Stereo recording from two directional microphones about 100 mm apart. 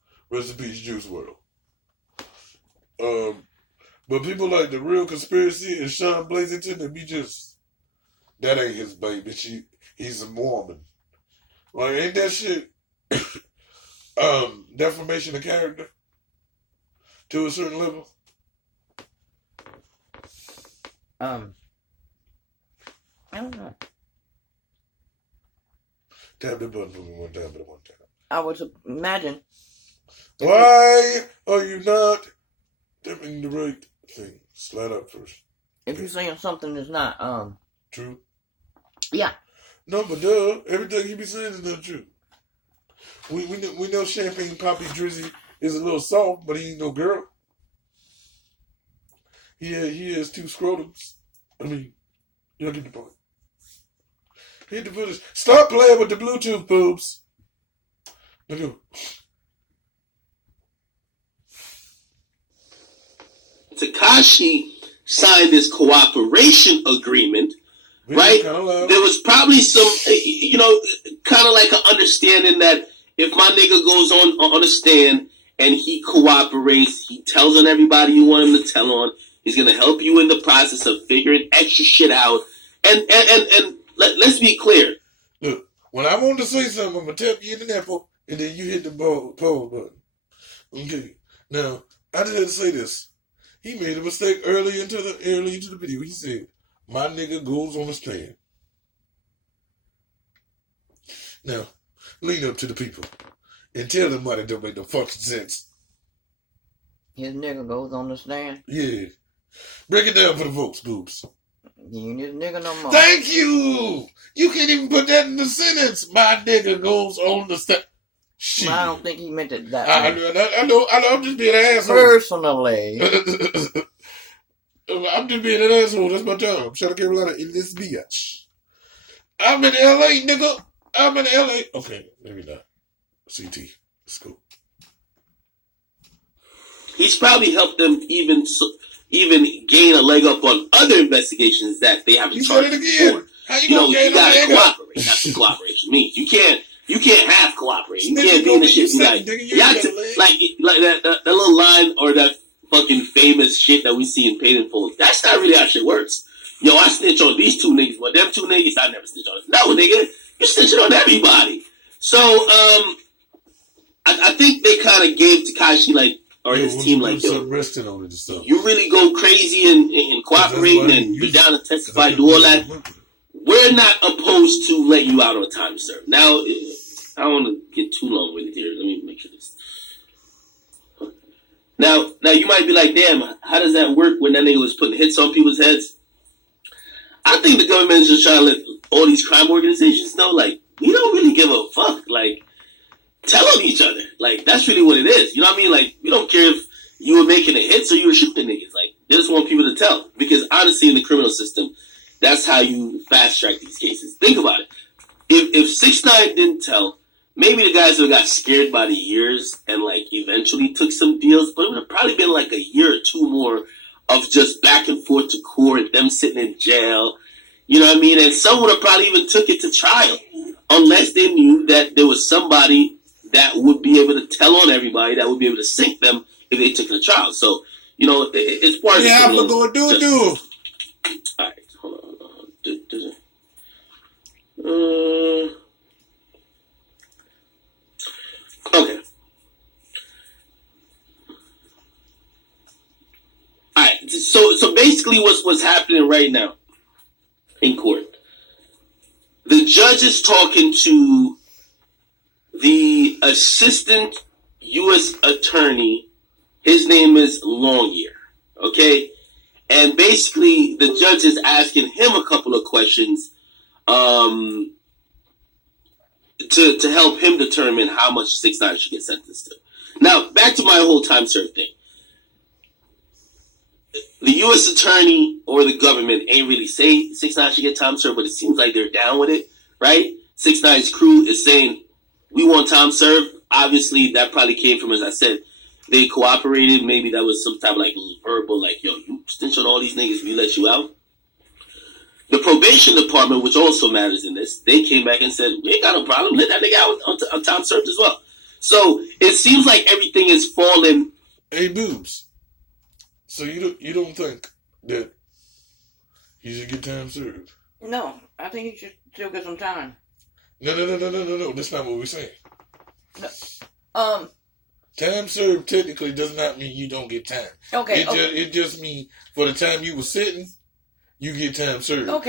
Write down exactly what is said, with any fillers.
Rest in peace, Juice world. Um, but people like The Real Conspiracy and Sean Blazington, they be just, that ain't his baby. She, he's a Mormon. Like, ain't that shit um, defamation of character to a certain level? Um, I don't know. Tap the button for me one time, but one time. I would imagine. Why are you not doing the right thing? Slide up first. If okay. You're saying something is not um true. Yeah. No, but duh, everything you be saying is not true. We we know, we know Champagne Poppy Drizzy is a little soft, but he ain't no girl. He he has two scrotums. I mean, you don't get the point. Hit the footage. Stop playing with the Bluetooth boobs. Let go. Tekashi signed this cooperation agreement, right? There was probably some, you know, kind of like an understanding that if my nigga goes on on a stand and he cooperates, he tells on everybody you want him to tell on, he's gonna help you in the process of figuring extra shit out. And and and, and let, let's be clear. Look, when I want to say something, I'm gonna tap you in the nipple, and then you hit the pause button. Okay. Now, I just had to say this. He made a mistake early into the early into the video. He said, "My nigga goes on the stand." Now, lean up to the people and tell them why they don't make no fucking sense. His nigga goes on the stand? Yeah. Break it down for the folks, boobs. You ain't his nigga no more. Thank you! You can't even put that in the sentence. My nigga goes on the stand. Shit. I don't think he meant it that I, way. I, I know, I know, I'm just being an asshole. Personally. I'm just being an asshole. That's my job. I'm South Carolina in this bitch. I'm in L A, nigga. I'm in L A. Okay, maybe not. C T. Let's go. He's probably helped them even even gain a leg up on other investigations that they haven't charged for. How you, you know, you gotta cooperate. That's what cooperation means. You can't. You can't have cooperation. You can't be in the shit like, to, like, like that, that, that little line or that fucking famous shit that we see in Paid in Full. That's not really how shit works. Yo, I snitch on these two niggas, but them two niggas, I never snitch on. No, nigga, you snitching on everybody. So, um, I, I think they kind of gave Tekashi like, or yo, his team like, yo, resting on it stuff. You really go crazy and, and, and cooperating, and you're down to testify, do all that. We're not opposed to letting you out on time served. Now. I don't want to get too long with it here. Let me make sure this. Now, now you might be like, damn, how does that work when that nigga was putting hits on people's heads? I think the government is just trying to let all these crime organizations know, like, we don't really give a fuck. Like, tell on each other. Like, that's really what it is. You know what I mean? Like, we don't care if you were making the hits or you were shooting niggas. Like, they just want people to tell. Because honestly, in the criminal system, that's how you fast track these cases. Think about it. If if six nine didn't tell, maybe the guys would have got scared by the years and, like, eventually took some deals, but it would have probably been, like, a year or two more of just back and forth to court, them sitting in jail, you know what I mean? And some would have probably even took it to trial, unless they knew that there was somebody that would be able to tell on everybody, that would be able to sink them if they took it to trial. So, you know, it, it's part of the... Yeah, I'm going to do do. All right, hold on. Hold on. Do, do, do. Uh... Okay. Alright, so so basically what's what's happening right now in court. The judge is talking to the assistant U S attorney. His name is Longyear. Okay? And basically the judge is asking him a couple of questions um to to help him determine how much six nine should get sentenced to. Now, back to my whole time served thing. The U S attorney or the government ain't really say six nine should get time served, but it seems like they're down with it, right? six nine's crew is saying, we want time served. Obviously, that probably came from, as I said, they cooperated. Maybe that was some type of like verbal, like, yo, you snitch on all these niggas, we let you out. The probation department, which also matters in this, they came back and said, we ain't got no problem, let that nigga out on, t- on time served as well. So it seems like everything is falling. Hey, boobs. So you don't you don't think that he should get time served? No, I think he should still get some time. No, no, no, no, no, no, no. That's not what we're saying. No. Um, time served technically does not mean you don't get time. Okay. It, okay. Just, it just means for the time you were sitting, you get time served. Okay.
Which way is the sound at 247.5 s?
30° right (ahead or behind).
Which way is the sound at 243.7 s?
30° right (ahead or behind).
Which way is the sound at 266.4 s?
30° right (ahead or behind).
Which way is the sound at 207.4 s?
30° right (ahead or behind).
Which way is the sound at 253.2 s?
30° right (ahead or behind).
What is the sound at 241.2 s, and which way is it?
Music, 30° right (ahead or behind).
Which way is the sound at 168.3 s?
35° right (ahead or behind).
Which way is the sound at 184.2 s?
30° right (ahead or behind).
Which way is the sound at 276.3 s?
30° right (ahead or behind).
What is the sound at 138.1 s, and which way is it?
Speech, 30° right (ahead or behind).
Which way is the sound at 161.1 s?
30° right (ahead or behind).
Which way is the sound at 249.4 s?
30° right (ahead or behind).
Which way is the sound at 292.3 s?
30° right (ahead or behind).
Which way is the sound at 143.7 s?
30° right (ahead or behind).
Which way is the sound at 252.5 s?
30° right (ahead or behind).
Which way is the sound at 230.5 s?
30° right (ahead or behind).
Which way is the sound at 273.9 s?
30° right (ahead or behind).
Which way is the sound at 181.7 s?
30° right (ahead or behind).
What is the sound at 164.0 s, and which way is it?
A man's voice, 30° right (ahead or behind).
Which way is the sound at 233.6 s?
35° right (ahead or behind).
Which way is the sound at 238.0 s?
30° right (ahead or behind).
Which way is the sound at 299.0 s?
30° right (ahead or behind).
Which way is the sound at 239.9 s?
30° right (ahead or behind).